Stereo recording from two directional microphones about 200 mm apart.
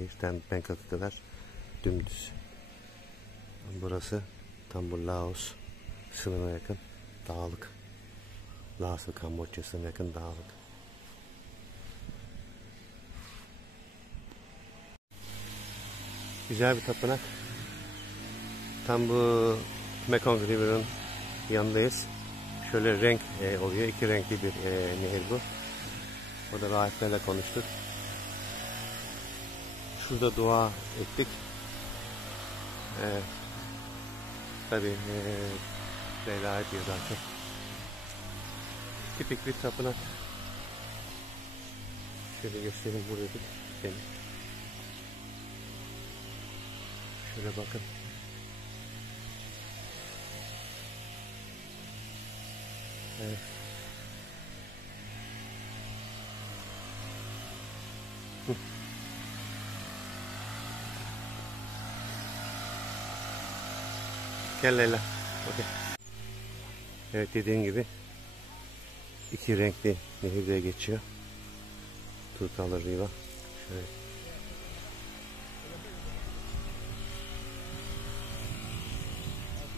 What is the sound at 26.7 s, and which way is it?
Speech, 20° left (ahead or behind).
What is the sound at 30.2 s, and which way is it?
Speech, 25° left (ahead or behind).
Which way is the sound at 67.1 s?
10° right (ahead or behind).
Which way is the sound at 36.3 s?
Centre (ahead or behind).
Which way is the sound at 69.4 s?
15° right (ahead or behind).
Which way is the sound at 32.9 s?
10° left (ahead or behind).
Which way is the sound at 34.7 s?
Centre (ahead or behind).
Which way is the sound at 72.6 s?
10° right (ahead or behind).